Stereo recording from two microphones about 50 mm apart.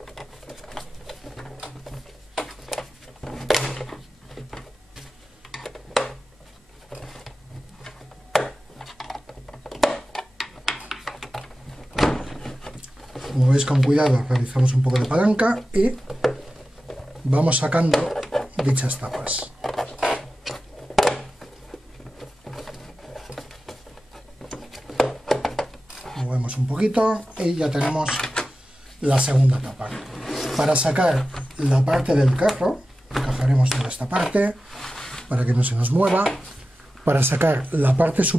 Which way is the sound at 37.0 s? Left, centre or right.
Right.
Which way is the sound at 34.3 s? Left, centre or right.
Right.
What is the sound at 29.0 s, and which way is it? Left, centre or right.
Speech, right.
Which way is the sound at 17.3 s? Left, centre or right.
Right.